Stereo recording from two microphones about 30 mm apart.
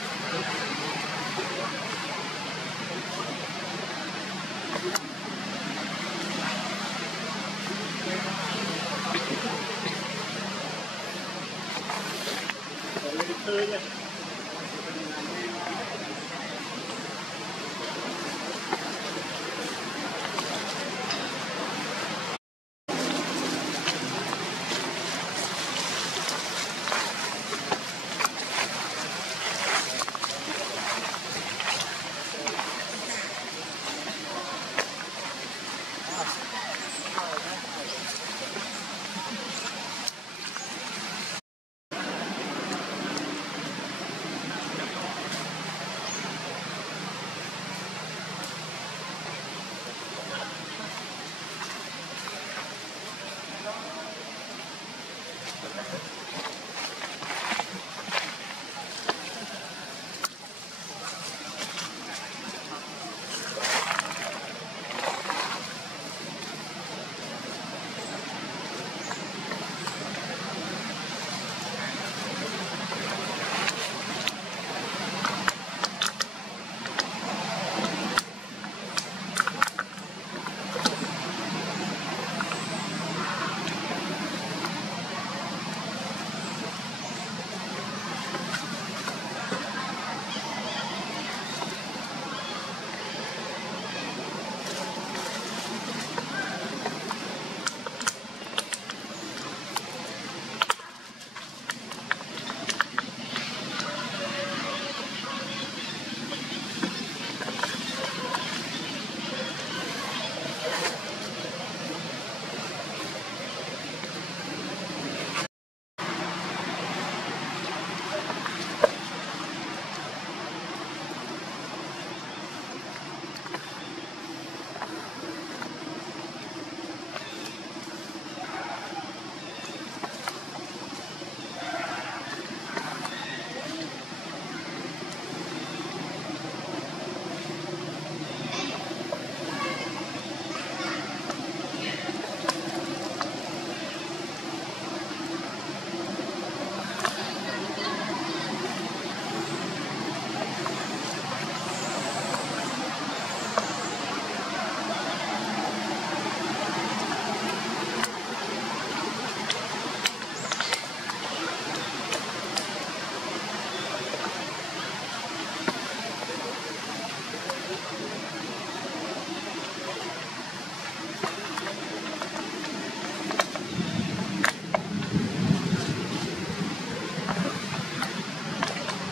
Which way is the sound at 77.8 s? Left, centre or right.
Centre.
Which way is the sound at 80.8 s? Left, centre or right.
Centre.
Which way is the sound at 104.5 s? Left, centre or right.
Centre.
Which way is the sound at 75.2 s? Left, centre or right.
Centre.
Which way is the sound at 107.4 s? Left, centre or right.
Centre.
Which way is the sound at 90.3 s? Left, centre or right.
Centre.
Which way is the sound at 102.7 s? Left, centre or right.
Centre.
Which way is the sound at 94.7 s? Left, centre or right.
Centre.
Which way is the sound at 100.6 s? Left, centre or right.
Centre.